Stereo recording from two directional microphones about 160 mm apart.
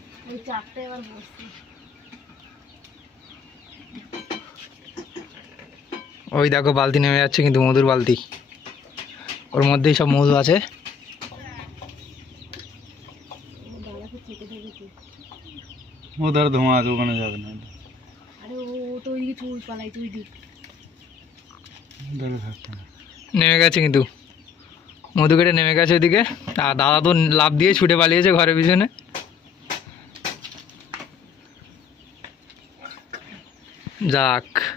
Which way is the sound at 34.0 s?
5° left (ahead or behind).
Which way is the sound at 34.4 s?
20° left (ahead or behind).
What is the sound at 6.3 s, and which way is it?
Speech, centre (ahead or behind).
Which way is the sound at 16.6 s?
70° right (ahead or behind).